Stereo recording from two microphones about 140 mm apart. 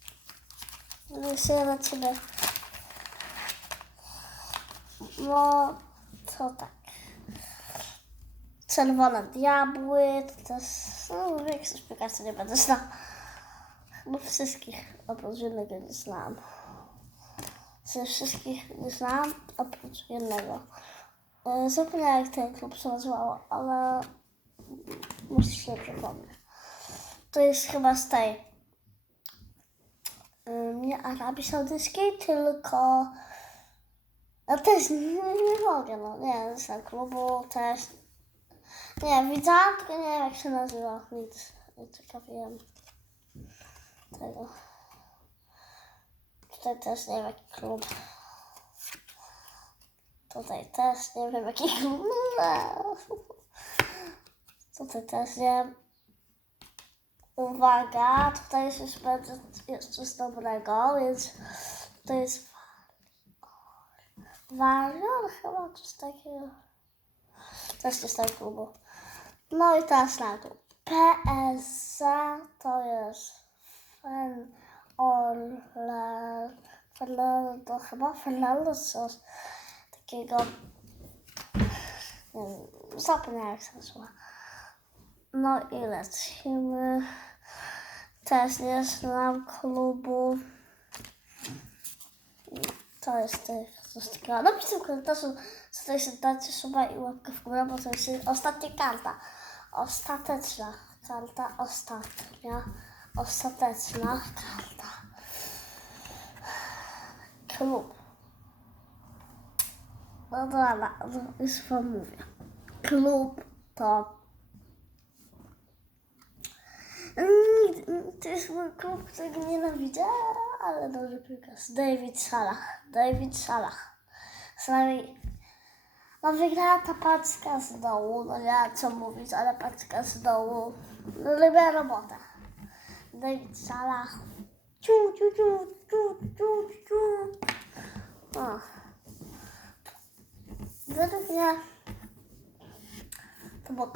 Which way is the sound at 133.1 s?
25° right (ahead or behind).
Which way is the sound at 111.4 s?
10° right (ahead or behind).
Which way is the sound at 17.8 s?
5° right (ahead or behind).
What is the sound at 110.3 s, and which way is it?
A woman's voice, centre (ahead or behind).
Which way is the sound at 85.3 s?
5° left (ahead or behind).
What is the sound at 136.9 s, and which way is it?
A child's voice, 15° right (ahead or behind).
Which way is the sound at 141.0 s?
15° right (ahead or behind).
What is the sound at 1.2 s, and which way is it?
A woman's voice, 20° left (ahead or behind).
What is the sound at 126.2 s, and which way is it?
A child's voice, 15° right (ahead or behind).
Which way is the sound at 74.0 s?
10° right (ahead or behind).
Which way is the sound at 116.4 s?
15° right (ahead or behind).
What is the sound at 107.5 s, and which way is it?
A woman's voice, 5° left (ahead or behind).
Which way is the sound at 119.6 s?
15° right (ahead or behind).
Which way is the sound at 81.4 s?
5° left (ahead or behind).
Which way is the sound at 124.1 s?
5° right (ahead or behind).